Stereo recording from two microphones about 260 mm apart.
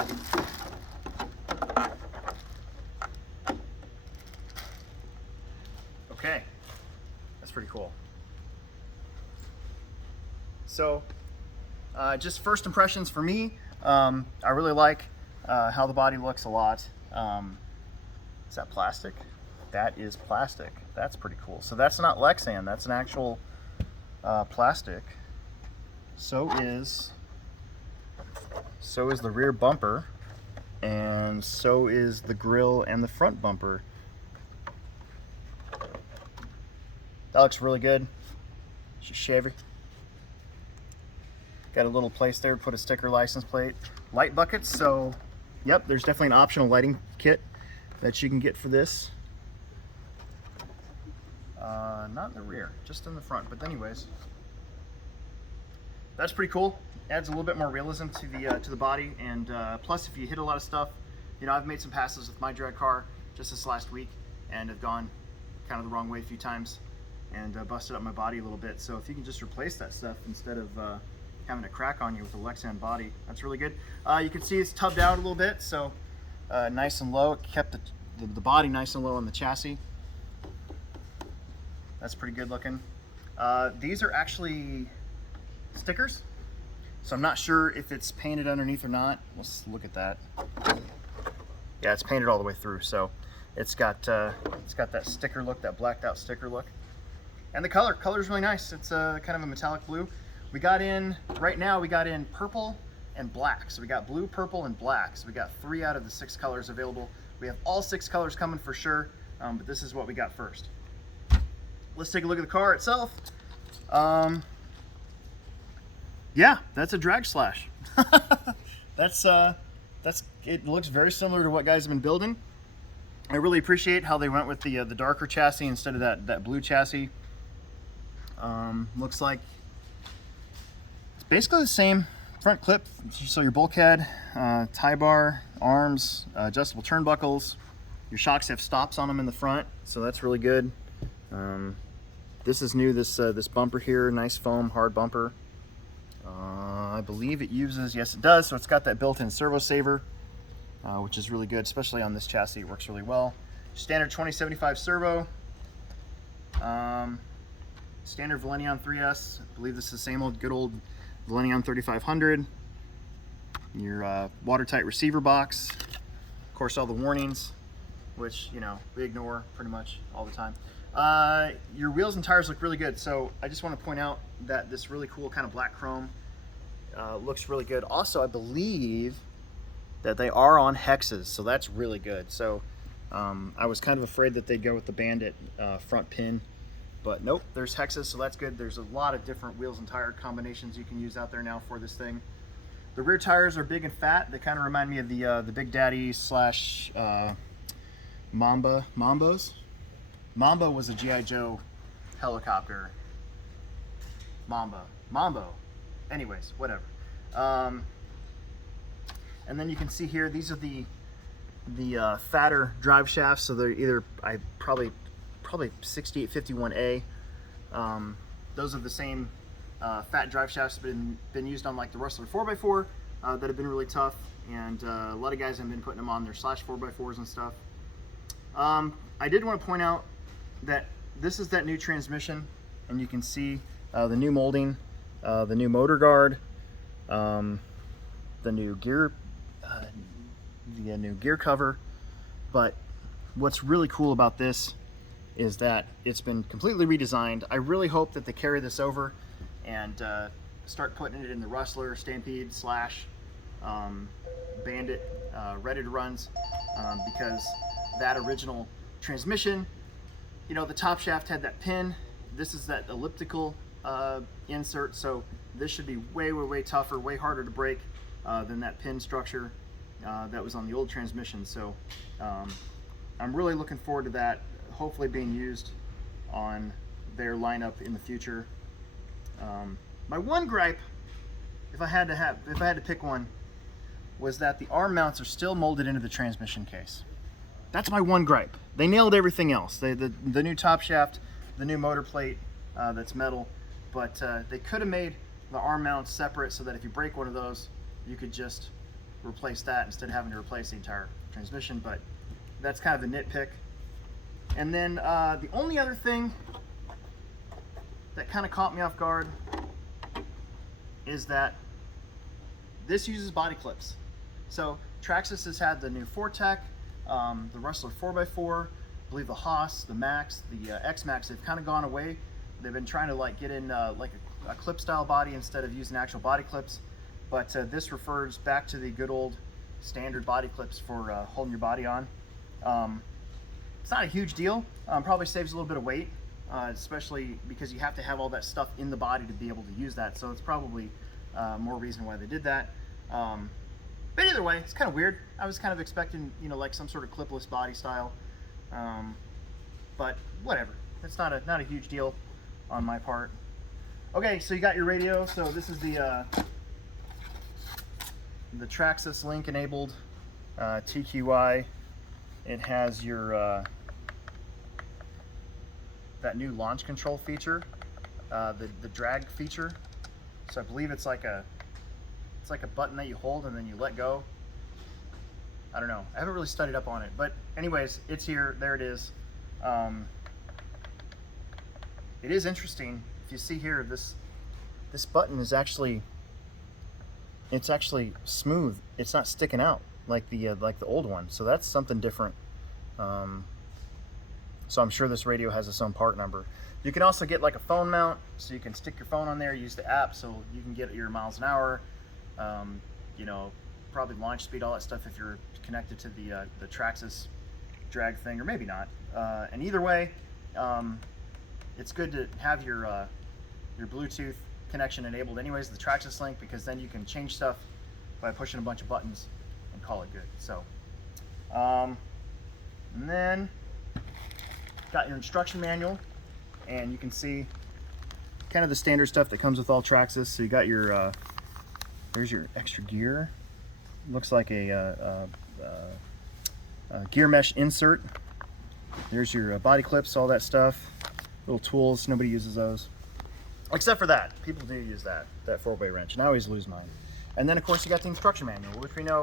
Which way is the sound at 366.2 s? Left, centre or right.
Centre.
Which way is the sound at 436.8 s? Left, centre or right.
Centre.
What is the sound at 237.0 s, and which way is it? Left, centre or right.
Speech, centre.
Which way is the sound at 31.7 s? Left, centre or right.
Right.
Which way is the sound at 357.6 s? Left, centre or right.
Centre.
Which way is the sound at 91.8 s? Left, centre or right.
Centre.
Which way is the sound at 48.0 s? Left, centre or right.
Right.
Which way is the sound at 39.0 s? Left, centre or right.
Left.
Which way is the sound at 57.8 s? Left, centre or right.
Centre.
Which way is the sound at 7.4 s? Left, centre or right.
Centre.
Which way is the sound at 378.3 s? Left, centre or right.
Centre.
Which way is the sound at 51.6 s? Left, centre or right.
Right.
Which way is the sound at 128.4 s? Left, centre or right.
Centre.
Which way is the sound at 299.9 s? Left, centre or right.
Centre.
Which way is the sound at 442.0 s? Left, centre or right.
Right.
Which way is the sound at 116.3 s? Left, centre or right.
Centre.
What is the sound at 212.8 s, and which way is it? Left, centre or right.
Speech, centre.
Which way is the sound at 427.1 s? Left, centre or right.
Centre.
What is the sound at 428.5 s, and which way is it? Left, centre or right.
Speech, right.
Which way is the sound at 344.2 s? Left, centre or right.
Centre.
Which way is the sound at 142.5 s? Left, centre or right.
Centre.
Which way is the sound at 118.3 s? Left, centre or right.
Left.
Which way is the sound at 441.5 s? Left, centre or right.
Right.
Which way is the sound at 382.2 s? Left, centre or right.
Centre.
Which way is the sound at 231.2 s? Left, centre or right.
Centre.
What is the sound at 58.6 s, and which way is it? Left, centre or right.
Speech, centre.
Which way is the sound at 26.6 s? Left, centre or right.
Centre.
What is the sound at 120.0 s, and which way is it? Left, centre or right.
Speech, left.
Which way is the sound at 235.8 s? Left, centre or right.
Centre.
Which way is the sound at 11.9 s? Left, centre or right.
Centre.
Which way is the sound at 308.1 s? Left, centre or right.
Centre.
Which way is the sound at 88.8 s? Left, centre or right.
Left.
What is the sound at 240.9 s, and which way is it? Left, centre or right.
Speech, centre.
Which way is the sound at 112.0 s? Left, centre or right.
Centre.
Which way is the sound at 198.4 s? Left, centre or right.
Left.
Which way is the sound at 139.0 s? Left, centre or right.
Centre.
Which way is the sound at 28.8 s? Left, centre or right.
Centre.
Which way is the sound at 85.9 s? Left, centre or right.
Centre.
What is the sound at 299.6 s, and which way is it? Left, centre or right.
Speech, centre.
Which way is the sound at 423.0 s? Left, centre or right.
Centre.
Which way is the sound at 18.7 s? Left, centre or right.
Centre.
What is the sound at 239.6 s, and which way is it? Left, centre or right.
Burping, right.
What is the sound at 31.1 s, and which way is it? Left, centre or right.
Speech, right.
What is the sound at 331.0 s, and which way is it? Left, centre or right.
Speech, centre.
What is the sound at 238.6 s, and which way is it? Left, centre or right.
Speech, centre.